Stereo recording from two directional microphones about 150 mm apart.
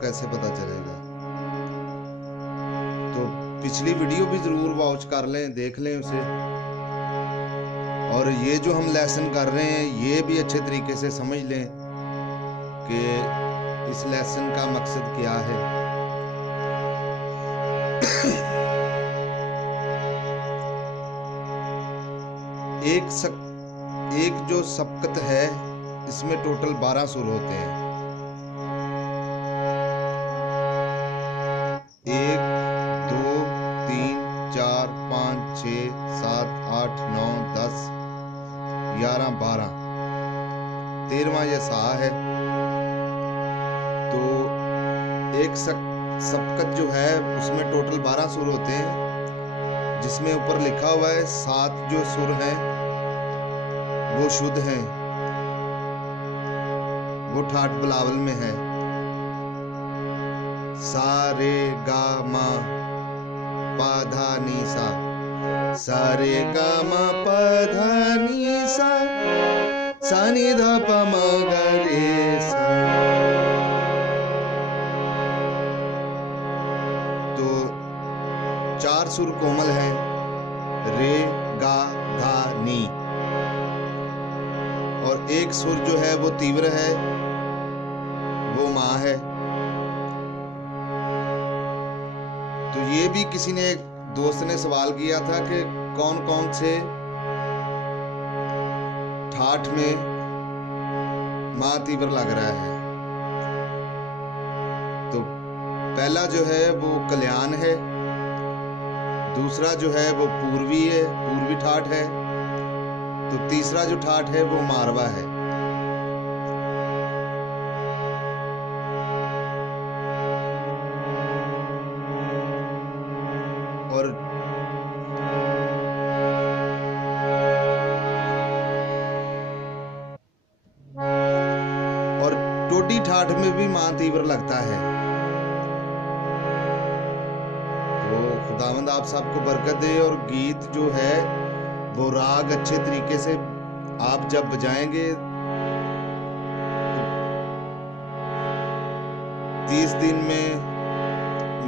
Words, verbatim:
कैसे पता चलेगा। तो पिछली वीडियो भी ज़रूर वॉच कर लें, देख लें उसे। और ये जो हम लेसन कर रहे हैं ये भी अच्छे तरीके से समझ लें कि इस लेसन का मकसद क्या है। एक सक, एक जो सबकत है इसमें टोटल बारह सुर होते हैं। एक, दो, तीन, चार, पाँच, छः, सात, आठ, नौ, दस, ग्यारह, बारह, तेरहवां ये सा है। तो एक सक, सबकत जो है उसमें टोटल बारह सुर होते हैं, जिसमें ऊपर लिखा हुआ है सात जो सुर हैं वो शुद्ध हैं, वो ठाट बिलावल में है। सा रे गा मा पा धा नी सा, सा रे गा मा पा धा नी सा, सा नी धा पा मा गा रे सा। तो चार सुर कोमल हैं, रे गा धा नी, और एक सुर जो है वो तीव्र है, वो माँ है। तो ये भी किसी ने, एक दोस्त ने सवाल किया था कि कौन कौन से ठाठ में माँ तीव्र लग रहा है। तो पहला जो है वो कल्याण है, दूसरा जो है वो पूर्वी है, पूर्वी ठाठ है, तो तीसरा जो ठाठ है वो मारवा है। और और टोटी ठाठ में भी मां तीव्र लगता है। तो खुदावंद आप सबको बरकत दे। और गीत जो है वो राग अच्छे तरीके से आप जब बजाएंगे तीस दिन में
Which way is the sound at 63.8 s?
90° left.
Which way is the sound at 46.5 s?
90° left.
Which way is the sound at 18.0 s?
90° left.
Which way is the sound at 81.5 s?
90° left.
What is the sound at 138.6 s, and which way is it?
Music, 90° left.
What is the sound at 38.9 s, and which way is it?
Music, 75° left (ahead or behind).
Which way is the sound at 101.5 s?
90° left.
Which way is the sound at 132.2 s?
90° left.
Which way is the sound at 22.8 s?
85° left.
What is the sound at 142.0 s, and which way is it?
Music, 90° left.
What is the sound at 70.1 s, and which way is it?
Music, 90° left.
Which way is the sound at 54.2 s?
90° left.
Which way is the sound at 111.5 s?
90° left.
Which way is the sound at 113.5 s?
90° left.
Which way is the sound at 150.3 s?
90° left.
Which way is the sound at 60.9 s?
90° left.